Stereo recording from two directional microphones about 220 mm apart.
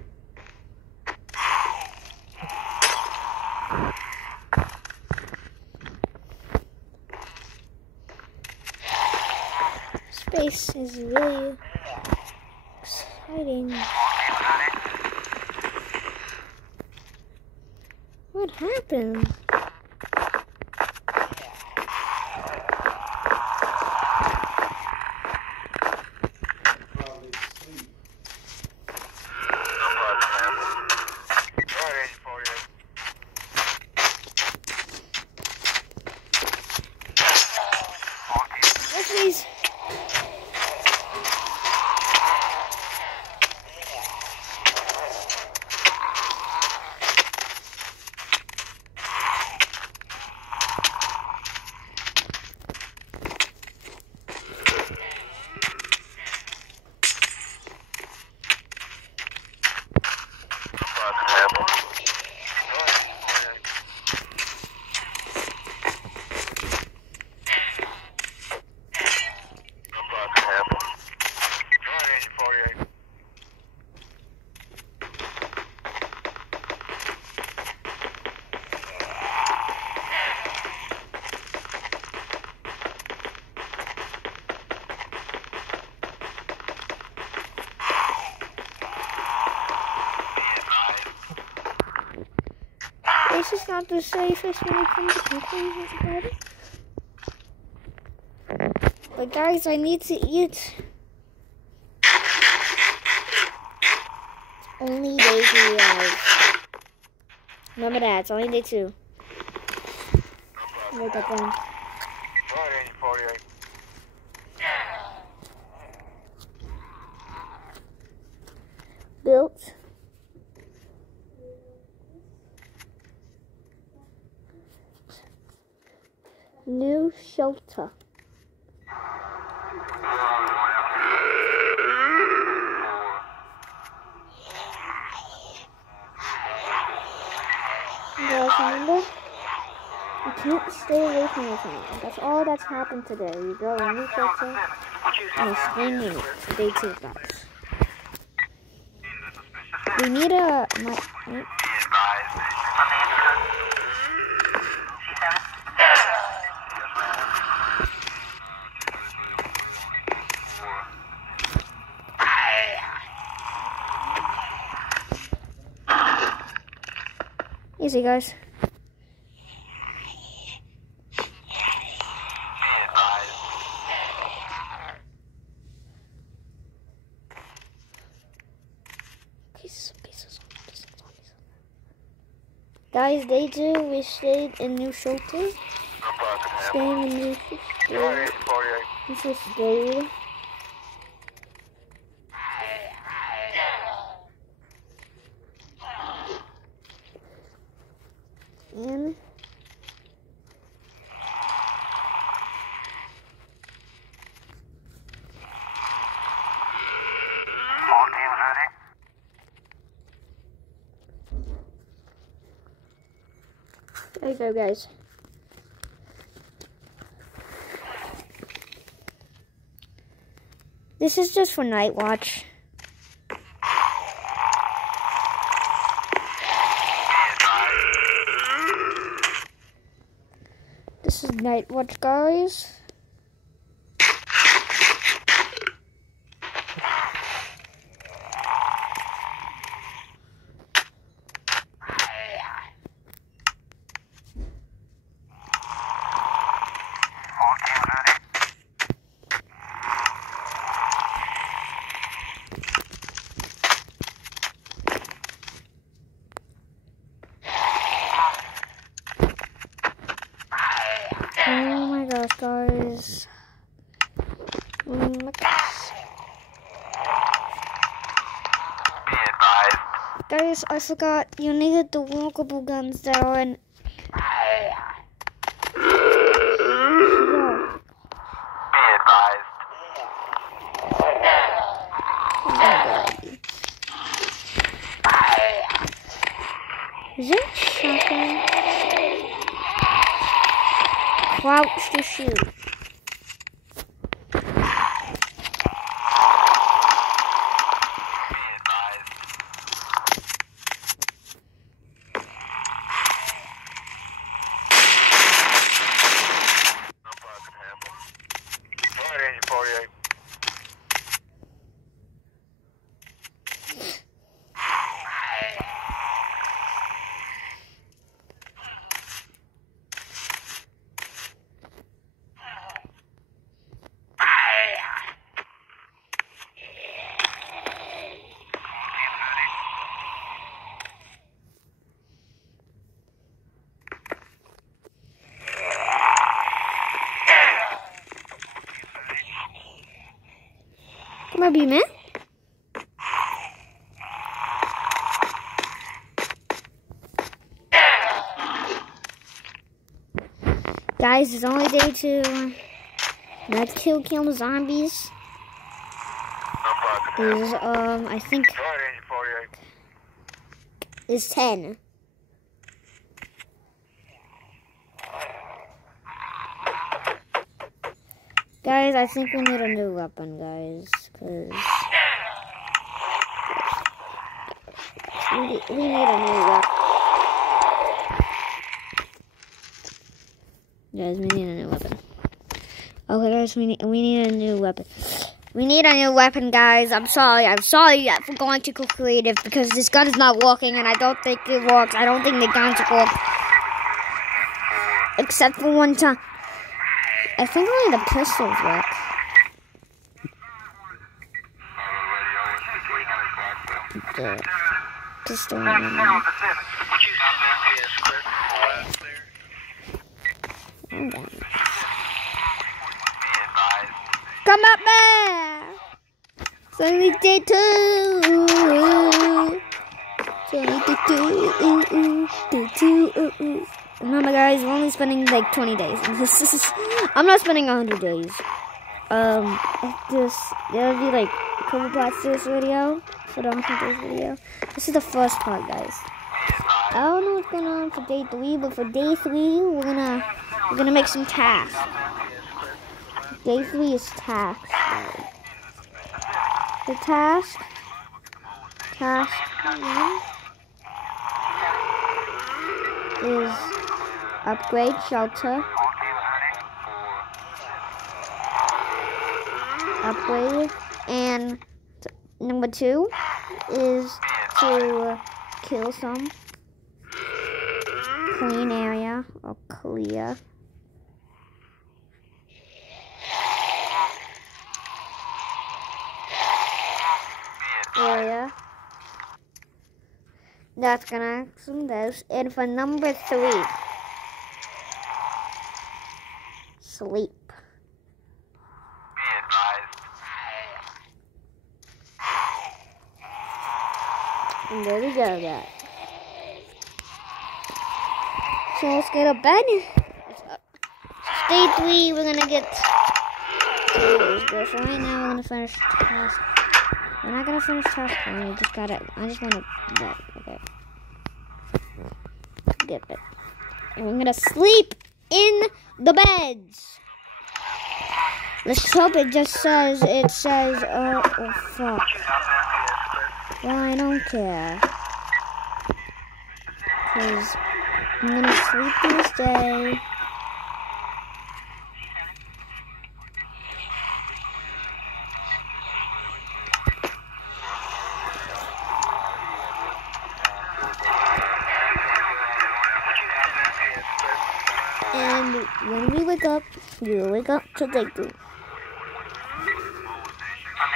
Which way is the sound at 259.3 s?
5° left (ahead or behind).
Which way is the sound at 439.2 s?
25° right (ahead or behind).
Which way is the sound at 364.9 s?
5° left (ahead or behind).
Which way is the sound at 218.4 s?
10° left (ahead or behind).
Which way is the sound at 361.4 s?
5° left (ahead or behind).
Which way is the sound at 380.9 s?
20° left (ahead or behind).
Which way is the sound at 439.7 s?
Centre (ahead or behind).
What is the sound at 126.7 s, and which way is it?
Speech, 15° right (ahead or behind).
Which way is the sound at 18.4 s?
10° left (ahead or behind).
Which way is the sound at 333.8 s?
5° left (ahead or behind).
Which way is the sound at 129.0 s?
65° left (ahead or behind).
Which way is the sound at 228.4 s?
Centre (ahead or behind).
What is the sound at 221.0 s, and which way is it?
A woman's voice, 10° left (ahead or behind).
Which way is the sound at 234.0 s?
5° left (ahead or behind).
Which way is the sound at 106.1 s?
Centre (ahead or behind).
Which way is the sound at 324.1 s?
10° left (ahead or behind).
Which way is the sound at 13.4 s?
10° left (ahead or behind).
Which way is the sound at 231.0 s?
15° left (ahead or behind).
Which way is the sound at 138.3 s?
Centre (ahead or behind).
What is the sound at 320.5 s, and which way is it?
Rub, centre (ahead or behind).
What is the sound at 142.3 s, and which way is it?
Speech, 15° right (ahead or behind).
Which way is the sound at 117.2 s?
Centre (ahead or behind).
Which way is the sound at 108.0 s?
25° left (ahead or behind).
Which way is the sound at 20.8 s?
5° left (ahead or behind).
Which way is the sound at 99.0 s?
10° left (ahead or behind).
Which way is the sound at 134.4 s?
Centre (ahead or behind).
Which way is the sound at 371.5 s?
Centre (ahead or behind).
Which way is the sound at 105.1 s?
Centre (ahead or behind).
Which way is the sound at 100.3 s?
5° left (ahead or behind).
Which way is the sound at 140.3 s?
15° right (ahead or behind).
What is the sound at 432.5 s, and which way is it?
Speech, 5° left (ahead or behind).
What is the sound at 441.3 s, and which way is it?
Speech, 15° left (ahead or behind).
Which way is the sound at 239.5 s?
Centre (ahead or behind).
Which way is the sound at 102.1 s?
10° left (ahead or behind).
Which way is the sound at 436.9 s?
15° right (ahead or behind).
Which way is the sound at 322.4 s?
5° left (ahead or behind).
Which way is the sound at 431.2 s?
5° right (ahead or behind).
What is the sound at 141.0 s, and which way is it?
Speech, centre (ahead or behind).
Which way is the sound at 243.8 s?
Centre (ahead or behind).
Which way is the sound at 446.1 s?
5° right (ahead or behind).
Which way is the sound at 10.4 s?
20° left (ahead or behind).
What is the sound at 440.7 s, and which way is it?
Speech, 25° left (ahead or behind).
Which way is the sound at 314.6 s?
Centre (ahead or behind).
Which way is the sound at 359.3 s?
Centre (ahead or behind).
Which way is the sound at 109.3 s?
5° left (ahead or behind).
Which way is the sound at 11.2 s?
10° left (ahead or behind).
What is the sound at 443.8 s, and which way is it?
A child's voice, centre (ahead or behind).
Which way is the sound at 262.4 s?
20° left (ahead or behind).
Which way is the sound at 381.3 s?
5° left (ahead or behind).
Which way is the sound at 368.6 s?
5° left (ahead or behind).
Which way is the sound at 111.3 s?
5° left (ahead or behind).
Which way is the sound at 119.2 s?
15° right (ahead or behind).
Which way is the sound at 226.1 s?
Centre (ahead or behind).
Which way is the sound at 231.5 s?
25° left (ahead or behind).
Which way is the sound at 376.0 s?
5° right (ahead or behind).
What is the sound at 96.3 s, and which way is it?
Speech, 5° left (ahead or behind).